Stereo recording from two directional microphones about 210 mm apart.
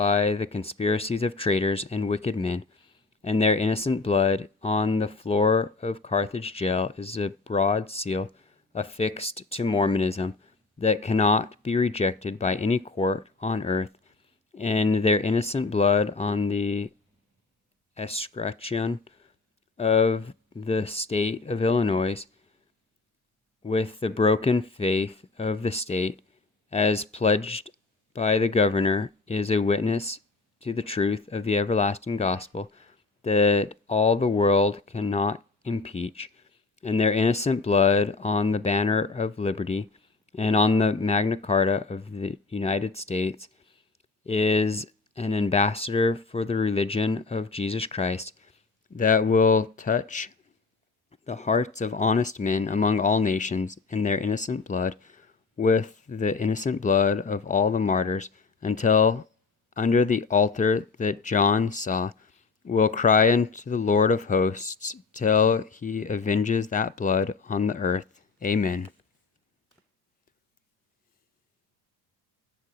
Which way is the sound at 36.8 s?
30° left (ahead or behind).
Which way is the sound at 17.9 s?
30° left (ahead or behind).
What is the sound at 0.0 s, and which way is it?
Speech, 30° left (ahead or behind).